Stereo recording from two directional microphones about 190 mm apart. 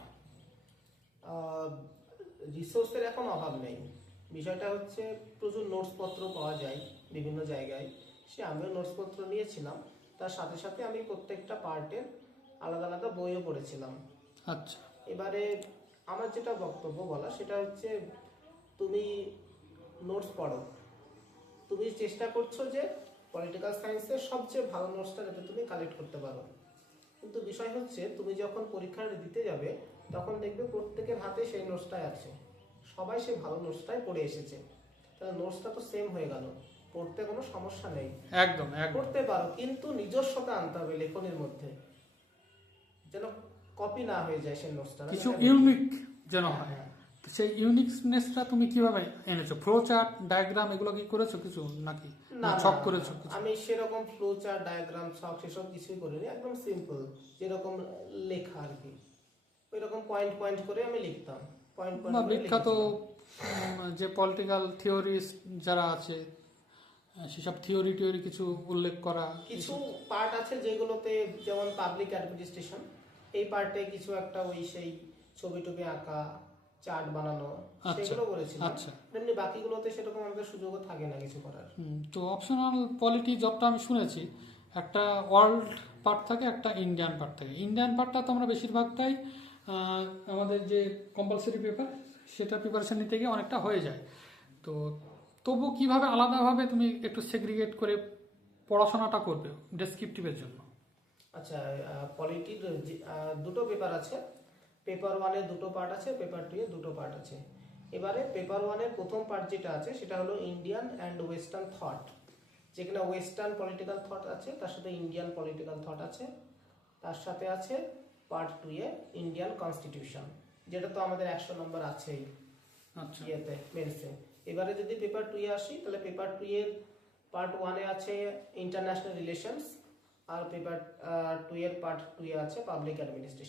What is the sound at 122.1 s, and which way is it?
Speech, centre (ahead or behind).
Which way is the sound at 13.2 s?
Centre (ahead or behind).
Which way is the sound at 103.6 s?
Centre (ahead or behind).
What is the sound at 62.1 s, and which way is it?
Speech, 25° left (ahead or behind).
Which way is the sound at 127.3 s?
Centre (ahead or behind).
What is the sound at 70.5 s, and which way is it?
Speech, centre (ahead or behind).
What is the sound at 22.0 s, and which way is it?
Speech, centre (ahead or behind).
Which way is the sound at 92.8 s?
15° left (ahead or behind).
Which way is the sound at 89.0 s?
30° left (ahead or behind).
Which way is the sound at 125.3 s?
Centre (ahead or behind).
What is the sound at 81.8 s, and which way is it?
Speech, 30° left (ahead or behind).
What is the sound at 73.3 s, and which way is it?
Speech, centre (ahead or behind).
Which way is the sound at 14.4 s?
25° left (ahead or behind).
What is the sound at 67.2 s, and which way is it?
Speech, 25° left (ahead or behind).